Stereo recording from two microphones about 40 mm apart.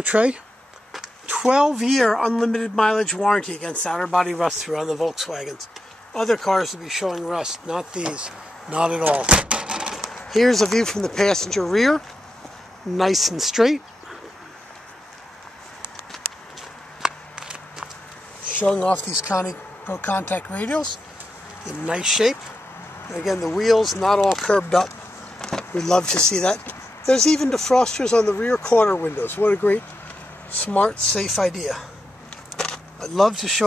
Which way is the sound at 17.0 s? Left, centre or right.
Centre.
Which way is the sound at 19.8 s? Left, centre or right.
Left.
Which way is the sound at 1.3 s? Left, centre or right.
Right.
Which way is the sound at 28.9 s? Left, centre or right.
Left.